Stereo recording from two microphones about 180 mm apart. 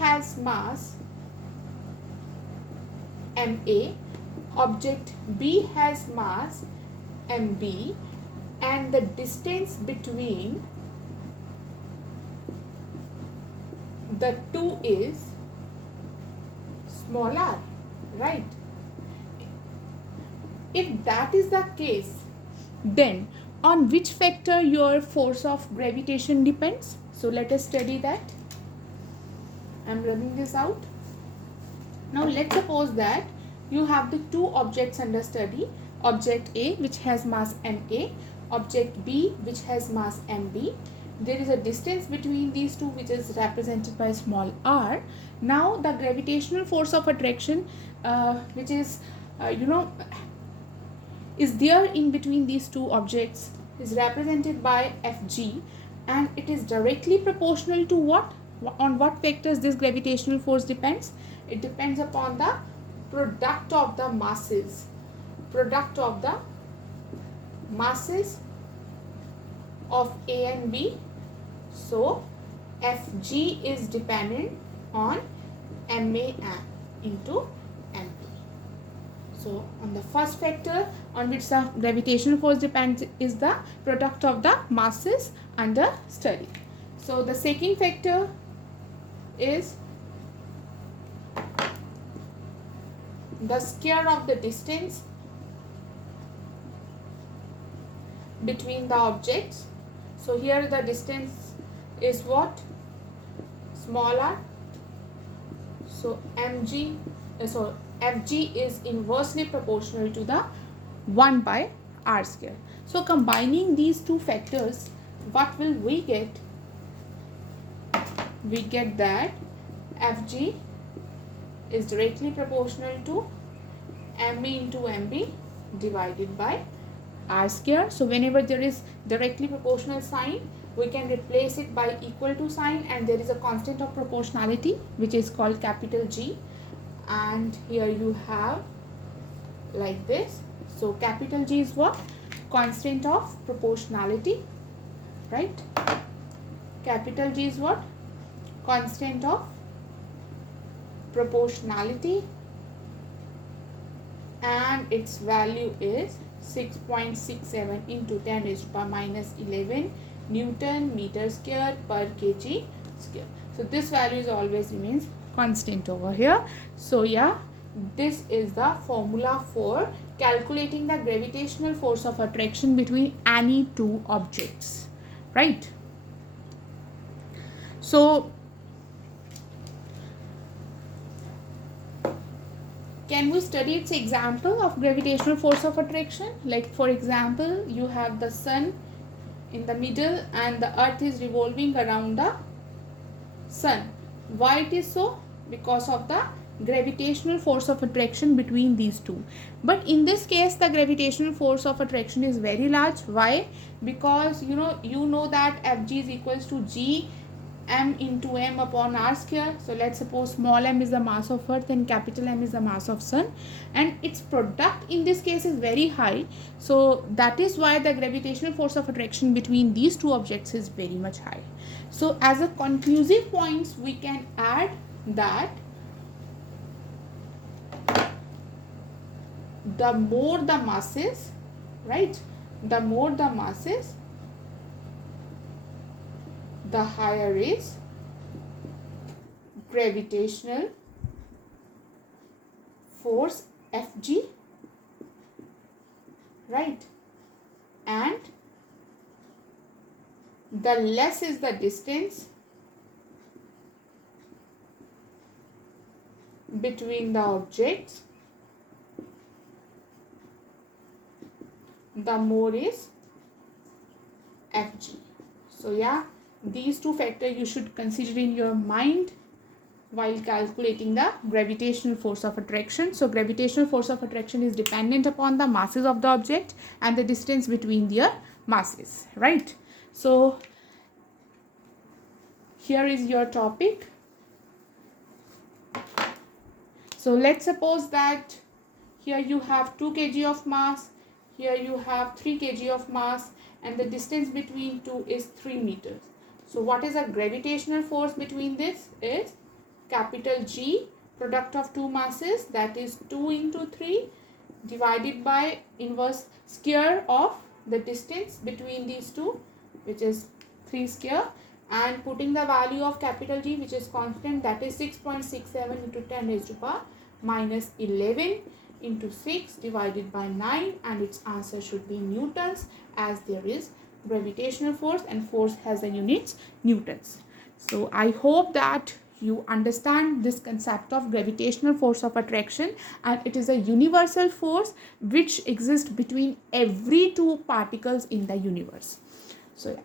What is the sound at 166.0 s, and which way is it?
Speech, 10° left (ahead or behind).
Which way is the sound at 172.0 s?
35° left (ahead or behind).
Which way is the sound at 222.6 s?
45° left (ahead or behind).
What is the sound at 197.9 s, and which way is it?
A woman's voice, 20° left (ahead or behind).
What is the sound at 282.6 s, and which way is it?
A woman's voice, 45° left (ahead or behind).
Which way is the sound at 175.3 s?
10° left (ahead or behind).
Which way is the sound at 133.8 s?
35° left (ahead or behind).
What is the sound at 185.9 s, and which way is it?
A woman's voice, 25° left (ahead or behind).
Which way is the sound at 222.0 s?
30° left (ahead or behind).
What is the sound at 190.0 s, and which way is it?
A woman's voice, 40° left (ahead or behind).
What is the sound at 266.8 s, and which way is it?
A woman's voice, 30° left (ahead or behind).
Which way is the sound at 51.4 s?
35° left (ahead or behind).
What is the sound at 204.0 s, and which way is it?
A woman's voice, 45° left (ahead or behind).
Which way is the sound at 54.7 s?
35° left (ahead or behind).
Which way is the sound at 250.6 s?
35° left (ahead or behind).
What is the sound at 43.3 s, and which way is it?
A woman's voice, 35° left (ahead or behind).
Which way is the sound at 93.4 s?
25° left (ahead or behind).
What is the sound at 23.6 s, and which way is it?
A woman's voice, 30° left (ahead or behind).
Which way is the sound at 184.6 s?
40° left (ahead or behind).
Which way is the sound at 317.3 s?
25° left (ahead or behind).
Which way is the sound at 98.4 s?
25° left (ahead or behind).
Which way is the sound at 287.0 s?
35° left (ahead or behind).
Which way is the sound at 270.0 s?
45° left (ahead or behind).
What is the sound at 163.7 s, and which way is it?
A woman's voice, 30° left (ahead or behind).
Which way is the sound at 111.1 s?
20° left (ahead or behind).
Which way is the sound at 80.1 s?
25° left (ahead or behind).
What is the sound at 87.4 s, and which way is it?
A woman's voice, 35° left (ahead or behind).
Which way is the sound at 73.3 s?
20° left (ahead or behind).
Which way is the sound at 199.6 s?
20° left (ahead or behind).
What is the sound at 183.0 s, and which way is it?
A woman's voice, 30° left (ahead or behind).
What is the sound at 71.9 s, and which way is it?
A woman's voice, 25° left (ahead or behind).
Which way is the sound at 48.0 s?
40° left (ahead or behind).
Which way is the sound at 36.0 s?
40° left (ahead or behind).